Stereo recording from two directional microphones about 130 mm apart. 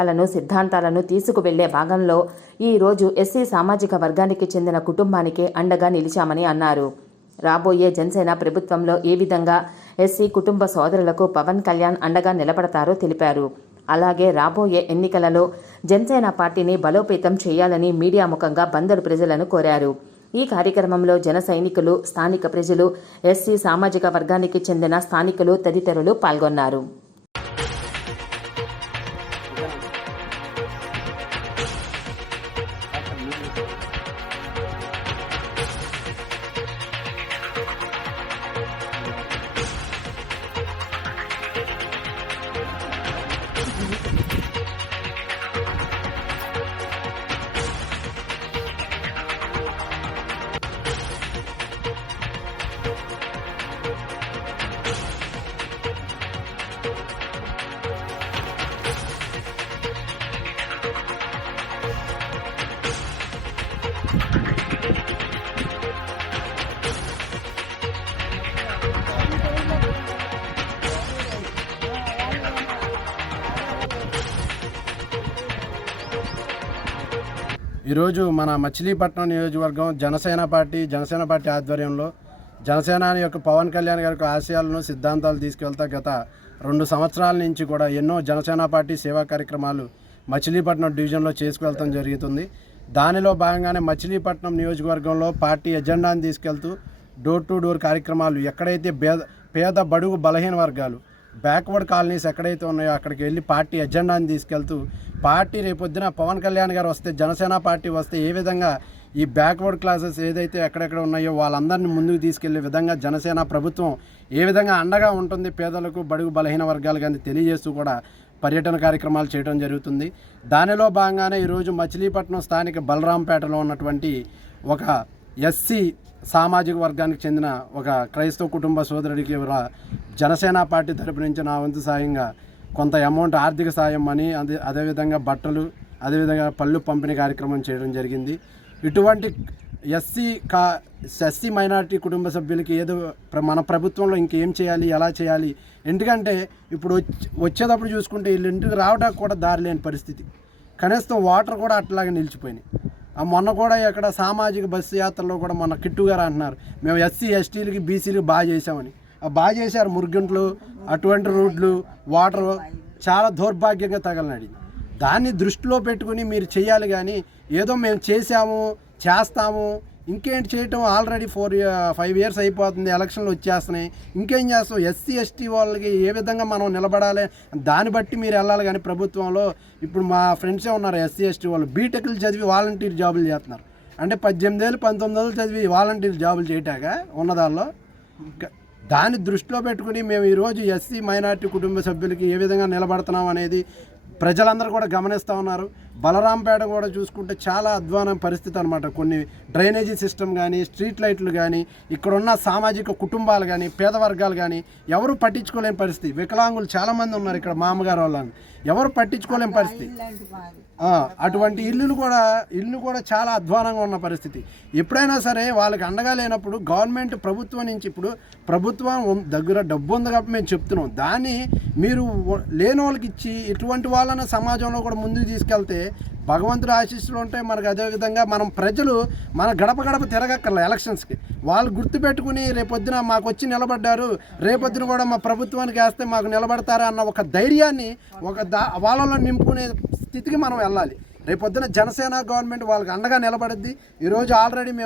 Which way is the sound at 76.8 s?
Centre (ahead or behind).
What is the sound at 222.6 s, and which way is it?
Speech, 15° left (ahead or behind).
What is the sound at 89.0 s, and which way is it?
A man's voice, 15° left (ahead or behind).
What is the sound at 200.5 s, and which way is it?
Speech, 20° left (ahead or behind).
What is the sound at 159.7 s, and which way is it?
Speech, 20° left (ahead or behind).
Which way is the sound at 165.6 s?
15° left (ahead or behind).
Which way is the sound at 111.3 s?
15° left (ahead or behind).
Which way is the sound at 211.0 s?
15° left (ahead or behind).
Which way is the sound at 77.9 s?
10° left (ahead or behind).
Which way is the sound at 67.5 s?
Centre (ahead or behind).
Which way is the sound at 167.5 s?
15° left (ahead or behind).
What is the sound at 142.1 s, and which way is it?
A man's voice, 15° left (ahead or behind).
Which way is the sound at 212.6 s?
5° left (ahead or behind).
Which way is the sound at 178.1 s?
15° left (ahead or behind).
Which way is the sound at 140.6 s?
15° left (ahead or behind).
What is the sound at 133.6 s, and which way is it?
A man's voice, 15° left (ahead or behind).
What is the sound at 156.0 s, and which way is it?
Speech, 15° left (ahead or behind).